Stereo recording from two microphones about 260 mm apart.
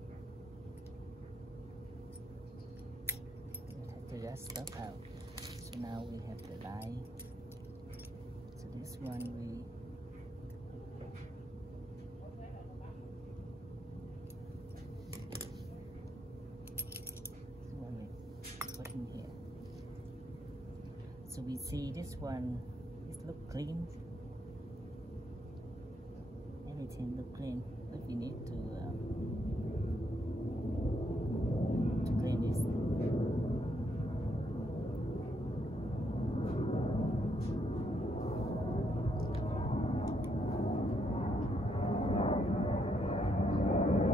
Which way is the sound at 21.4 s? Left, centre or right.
Centre.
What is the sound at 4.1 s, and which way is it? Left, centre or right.
Speech, centre.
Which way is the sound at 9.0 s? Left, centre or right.
Centre.